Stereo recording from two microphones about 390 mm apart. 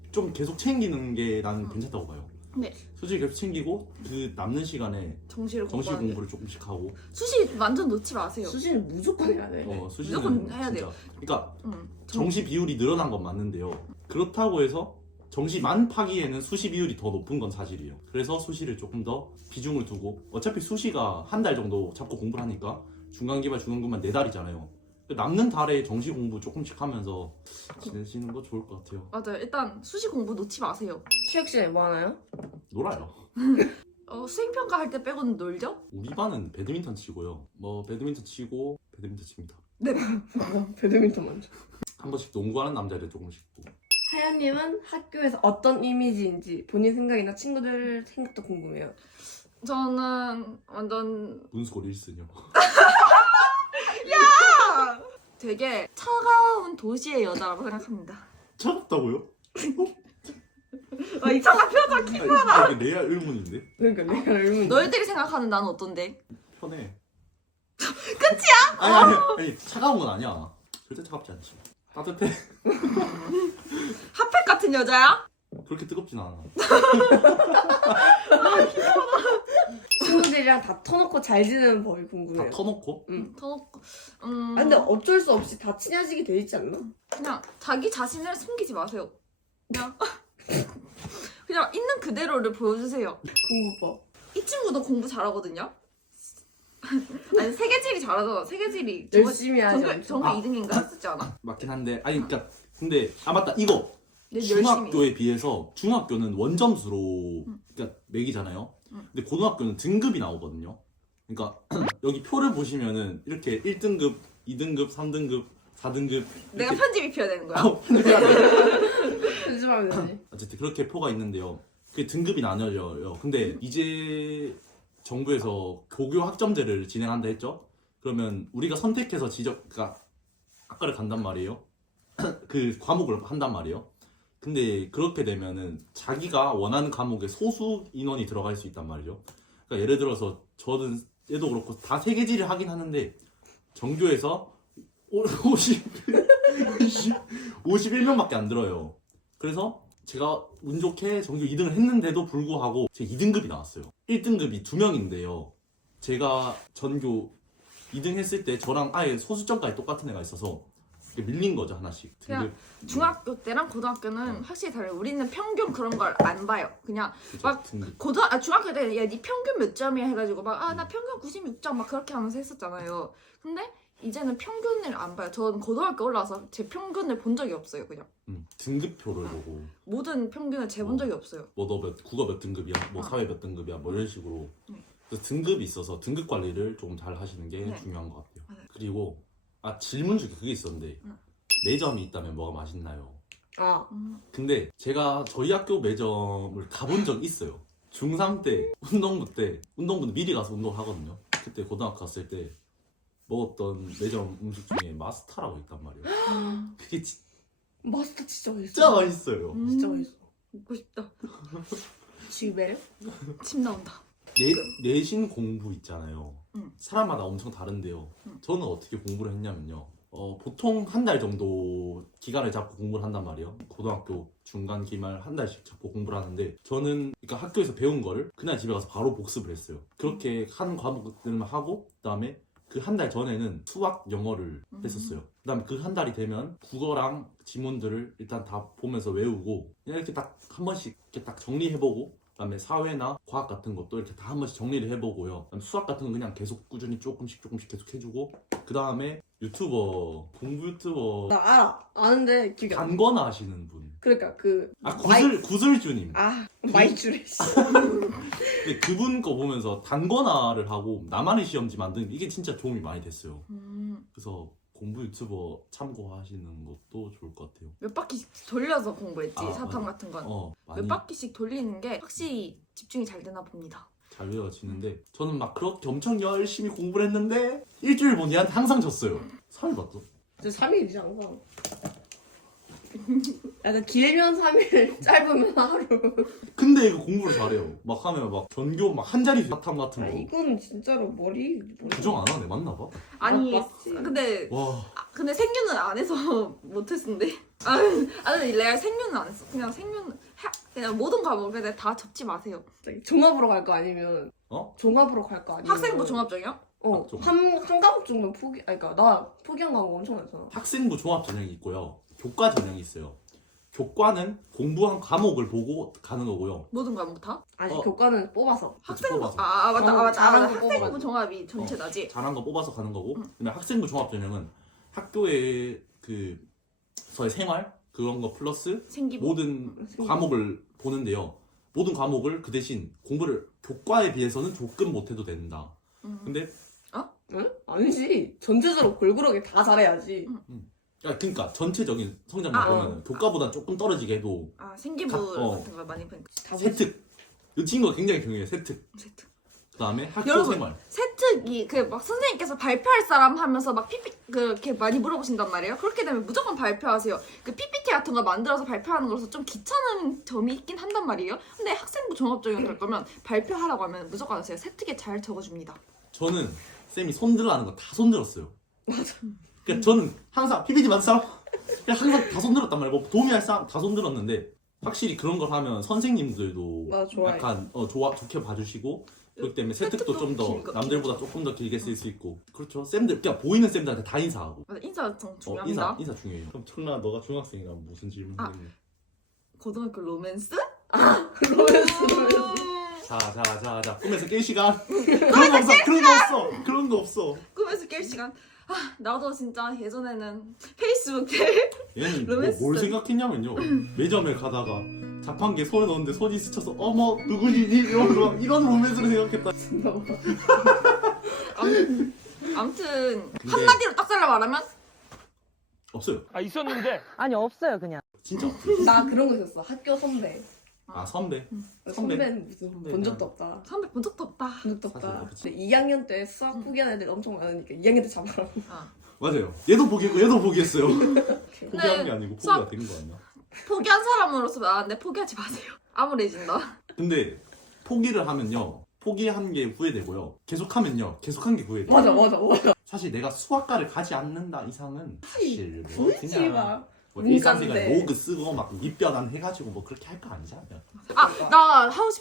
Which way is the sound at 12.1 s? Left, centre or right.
Centre.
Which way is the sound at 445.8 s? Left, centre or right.
Left.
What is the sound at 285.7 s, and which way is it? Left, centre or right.
A woman's voice, left.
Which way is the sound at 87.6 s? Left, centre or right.
Centre.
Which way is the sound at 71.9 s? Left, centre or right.
Centre.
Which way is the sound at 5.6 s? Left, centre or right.
Centre.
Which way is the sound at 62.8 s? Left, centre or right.
Centre.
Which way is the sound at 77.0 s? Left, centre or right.
Left.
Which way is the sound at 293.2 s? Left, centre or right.
Centre.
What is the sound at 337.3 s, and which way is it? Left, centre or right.
Speech, left.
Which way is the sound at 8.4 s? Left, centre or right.
Left.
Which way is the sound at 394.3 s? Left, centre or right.
Centre.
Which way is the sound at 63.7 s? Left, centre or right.
Left.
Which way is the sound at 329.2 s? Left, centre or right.
Centre.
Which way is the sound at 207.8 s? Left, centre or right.
Left.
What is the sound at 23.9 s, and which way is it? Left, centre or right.
Speech, centre.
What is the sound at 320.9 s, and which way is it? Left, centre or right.
Speech, centre.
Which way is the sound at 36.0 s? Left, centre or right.
Centre.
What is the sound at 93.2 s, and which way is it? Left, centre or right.
Speech, centre.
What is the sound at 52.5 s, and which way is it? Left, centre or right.
Snicker, centre.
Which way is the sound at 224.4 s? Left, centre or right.
Centre.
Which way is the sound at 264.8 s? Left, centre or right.
Centre.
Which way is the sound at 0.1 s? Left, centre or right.
Centre.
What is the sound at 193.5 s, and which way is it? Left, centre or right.
Speech, left.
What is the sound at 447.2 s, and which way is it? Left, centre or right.
Speech, centre.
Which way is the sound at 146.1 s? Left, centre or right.
Left.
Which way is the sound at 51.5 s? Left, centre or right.
Centre.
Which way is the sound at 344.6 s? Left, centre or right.
Centre.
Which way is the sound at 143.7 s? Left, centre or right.
Centre.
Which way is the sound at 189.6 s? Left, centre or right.
Centre.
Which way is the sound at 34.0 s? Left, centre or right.
Centre.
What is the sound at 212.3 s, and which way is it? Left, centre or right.
Speech, left.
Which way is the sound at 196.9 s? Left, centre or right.
Left.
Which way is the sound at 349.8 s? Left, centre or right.
Centre.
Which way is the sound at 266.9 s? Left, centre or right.
Centre.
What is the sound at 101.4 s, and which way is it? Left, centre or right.
Speech, centre.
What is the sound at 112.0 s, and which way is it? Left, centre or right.
Speech, centre.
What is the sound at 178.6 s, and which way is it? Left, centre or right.
Speech, centre.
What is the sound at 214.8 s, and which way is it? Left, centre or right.
Speech, centre.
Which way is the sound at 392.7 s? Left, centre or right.
Centre.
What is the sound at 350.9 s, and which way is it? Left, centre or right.
A woman's voice, centre.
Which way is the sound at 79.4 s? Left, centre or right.
Left.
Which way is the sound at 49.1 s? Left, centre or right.
Centre.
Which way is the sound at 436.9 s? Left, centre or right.
Centre.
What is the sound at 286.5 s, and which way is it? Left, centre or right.
Speech, centre.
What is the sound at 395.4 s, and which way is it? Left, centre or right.
Speech, centre.